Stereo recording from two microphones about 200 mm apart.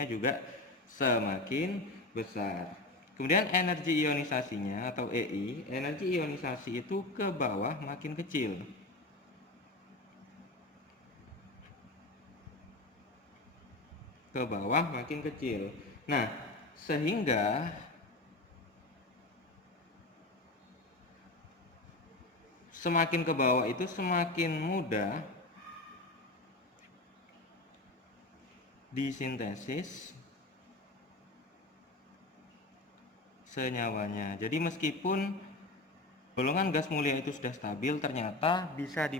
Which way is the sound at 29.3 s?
40° left (ahead or behind).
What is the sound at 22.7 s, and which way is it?
Speech, 40° left (ahead or behind).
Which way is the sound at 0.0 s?
40° left (ahead or behind).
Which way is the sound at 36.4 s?
35° left (ahead or behind).